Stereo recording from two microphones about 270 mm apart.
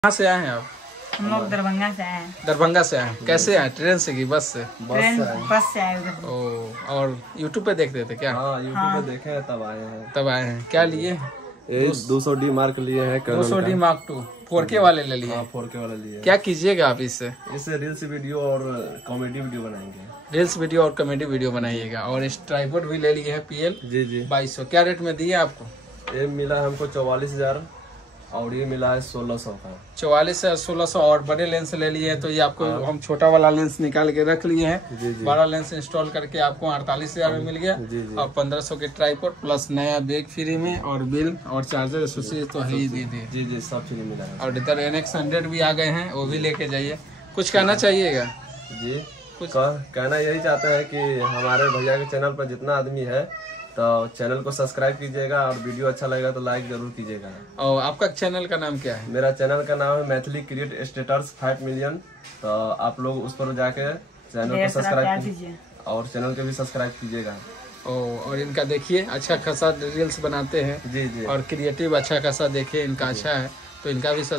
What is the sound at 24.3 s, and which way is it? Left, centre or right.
Speech, centre.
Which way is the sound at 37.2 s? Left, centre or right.
Centre.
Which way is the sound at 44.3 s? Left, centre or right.
Centre.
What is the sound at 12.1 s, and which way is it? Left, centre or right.
Speech, centre.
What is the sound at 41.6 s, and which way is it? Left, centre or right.
A man's voice, centre.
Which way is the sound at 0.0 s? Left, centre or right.
Centre.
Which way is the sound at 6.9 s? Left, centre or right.
Centre.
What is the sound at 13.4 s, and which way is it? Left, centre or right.
Speech, centre.